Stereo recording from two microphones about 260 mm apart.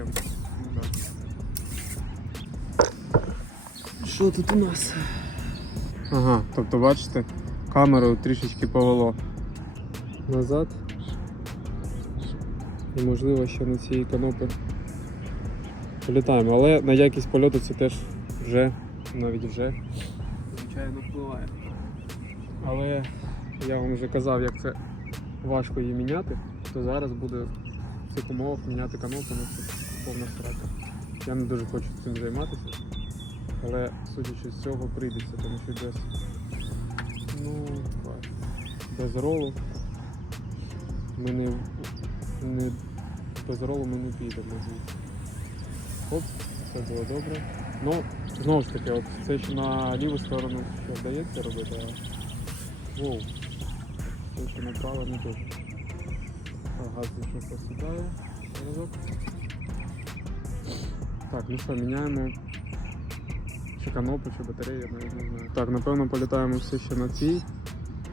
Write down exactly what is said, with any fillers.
Що тут у нас? Ага, тобто бачите, камеру трішечки повело назад. І можливо ще на цієї канопи політаємо, але на якість польоту це теж вже, навіть вже, звичайно, впливає. Але я вам вже казав, як це важко її міняти, то зараз буде в цих умовах міняти канопу, ну це повна втрата. Я не дуже хочу цим займатися, але судячи з цього прийдеться, тому що без, ну, без ролу ми не, не, без ролу ми не підемо. Оп, все було добре. Ну, знову ж таки, от це ще на ліву сторону що вдається робити, а воу, це ще направо не дуже. Газ ще посідає, разок. Так, ну що, міняємо чи канопу, чи батарею, я навіть не знаю. Так, напевно політаємо все ще на цій.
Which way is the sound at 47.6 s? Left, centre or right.
Right.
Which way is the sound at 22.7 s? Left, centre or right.
Right.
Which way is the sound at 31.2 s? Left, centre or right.
Right.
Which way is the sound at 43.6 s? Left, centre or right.
Right.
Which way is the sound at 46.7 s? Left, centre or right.
Right.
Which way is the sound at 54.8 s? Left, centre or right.
Centre.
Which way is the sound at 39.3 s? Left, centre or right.
Centre.